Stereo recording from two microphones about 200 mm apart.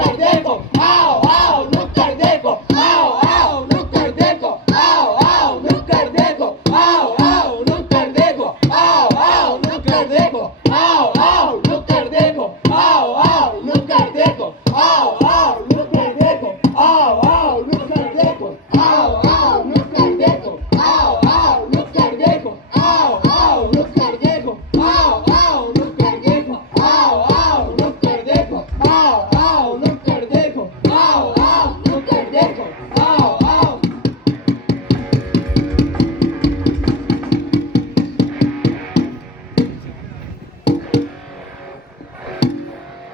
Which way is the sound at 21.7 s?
55° left (ahead or behind).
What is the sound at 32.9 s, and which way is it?
Music, 55° left (ahead or behind).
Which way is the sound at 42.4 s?
60° left (ahead or behind).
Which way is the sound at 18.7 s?
45° left (ahead or behind).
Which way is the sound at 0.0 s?
35° left (ahead or behind).